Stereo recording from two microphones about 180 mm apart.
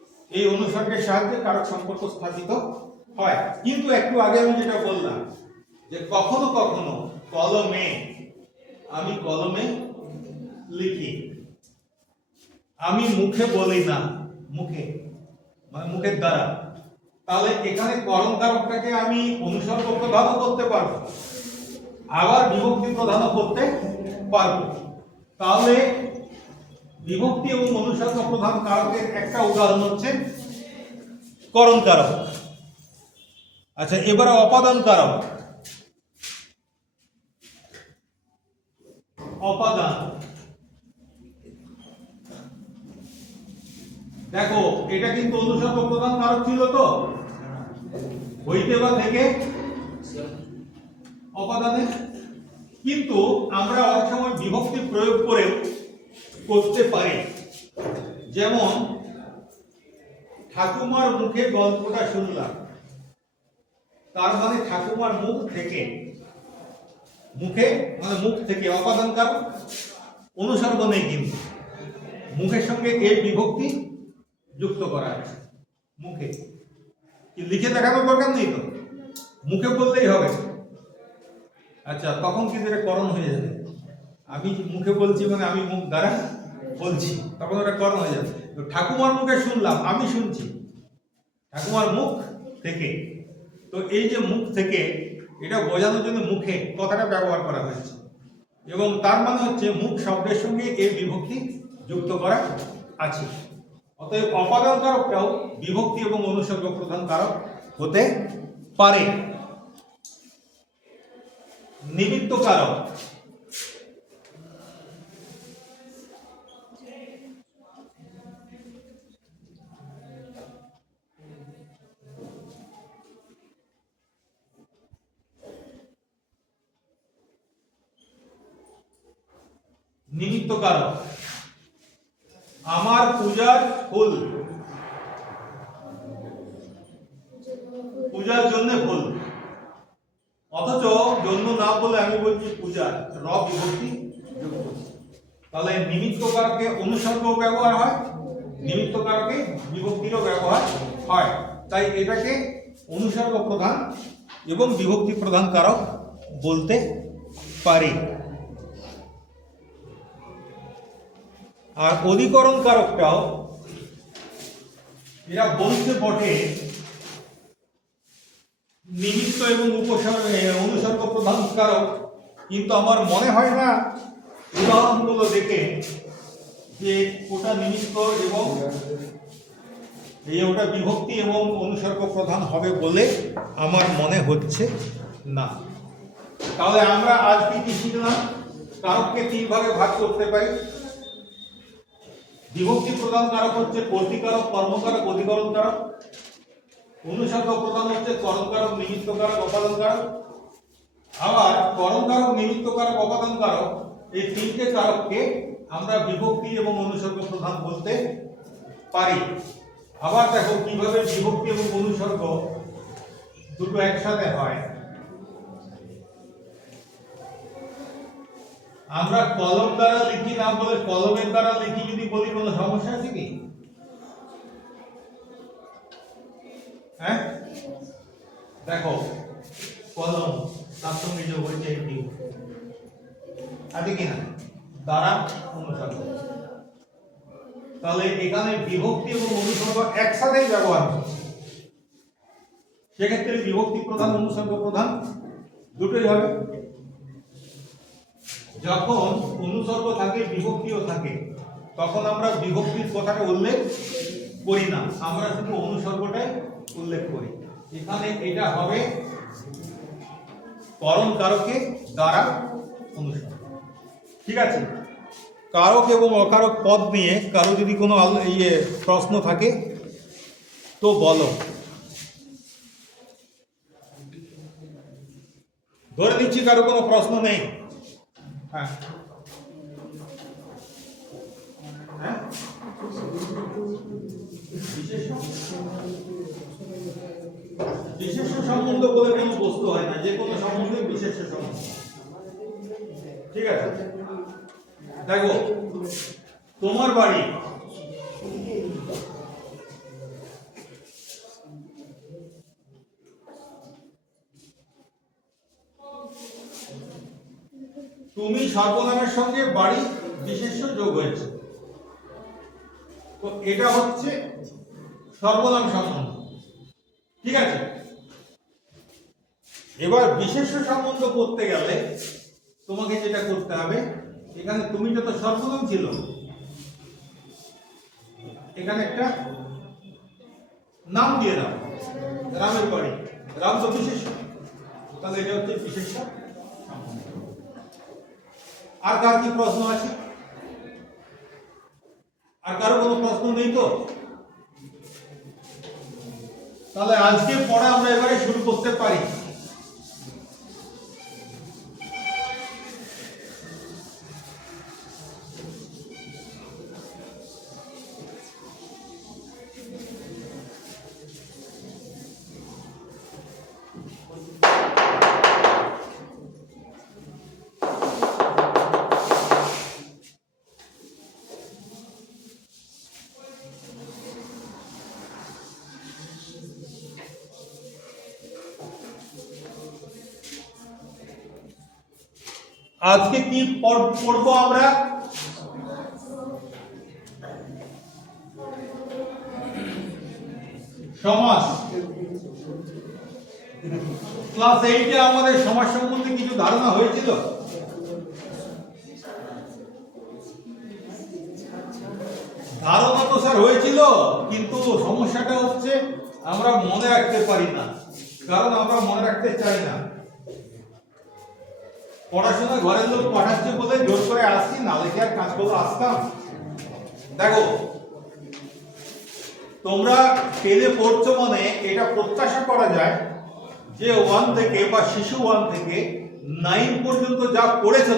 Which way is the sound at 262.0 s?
Centre (ahead or behind).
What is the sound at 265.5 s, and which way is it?
A man's voice, 30° right (ahead or behind).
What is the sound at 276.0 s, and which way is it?
A man's voice, 65° left (ahead or behind).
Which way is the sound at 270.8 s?
35° right (ahead or behind).